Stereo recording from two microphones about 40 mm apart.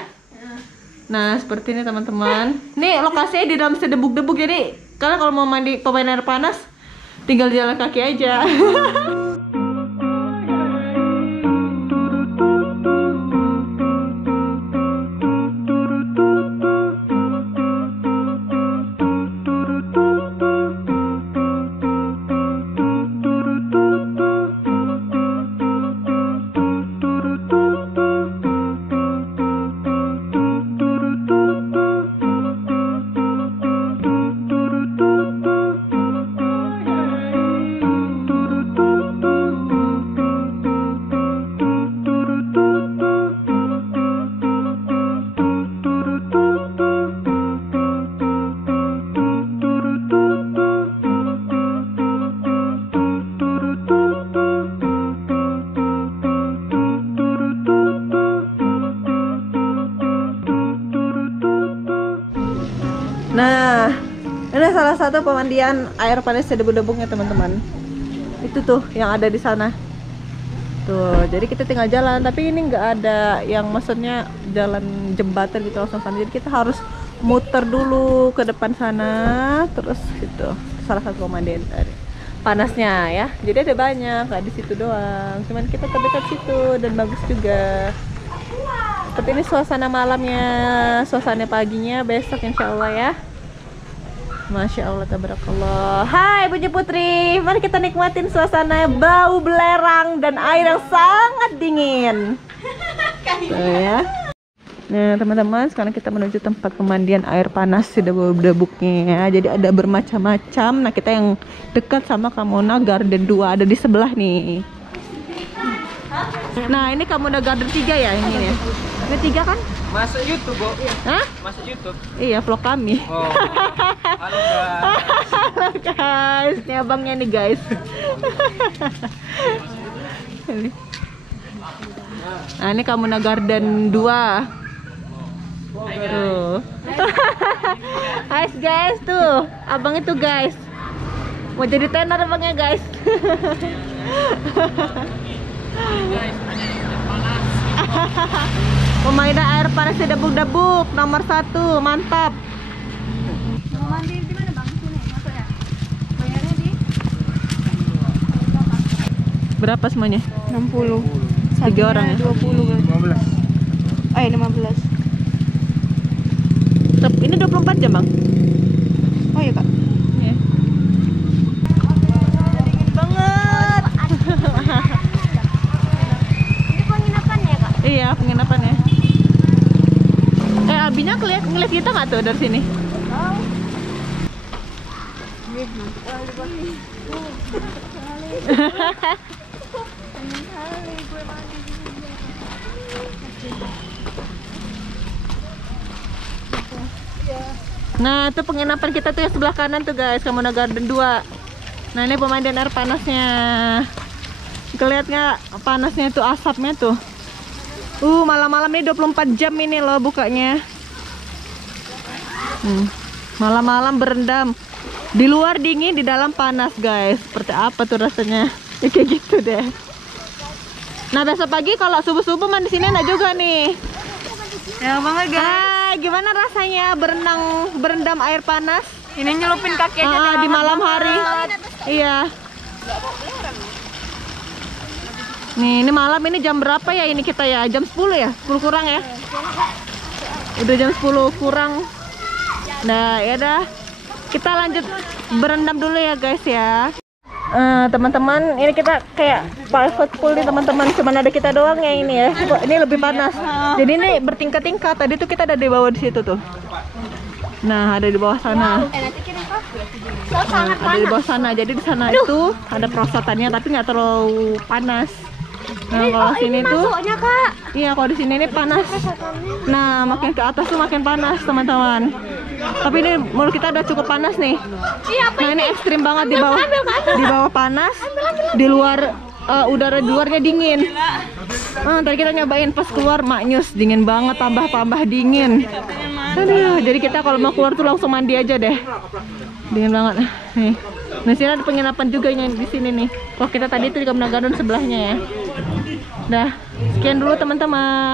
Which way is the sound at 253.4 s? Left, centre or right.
Left.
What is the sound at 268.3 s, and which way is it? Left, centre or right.
Speech, left.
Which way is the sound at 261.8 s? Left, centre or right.
Left.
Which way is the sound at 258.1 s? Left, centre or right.
Left.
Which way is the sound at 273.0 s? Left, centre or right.
Left.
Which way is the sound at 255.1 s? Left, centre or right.
Left.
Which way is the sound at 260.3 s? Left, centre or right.
Left.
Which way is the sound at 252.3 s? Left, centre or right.
Centre.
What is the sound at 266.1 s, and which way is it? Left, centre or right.
Speech, left.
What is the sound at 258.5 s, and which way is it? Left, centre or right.
Speech, centre.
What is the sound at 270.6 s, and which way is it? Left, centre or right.
Speech, left.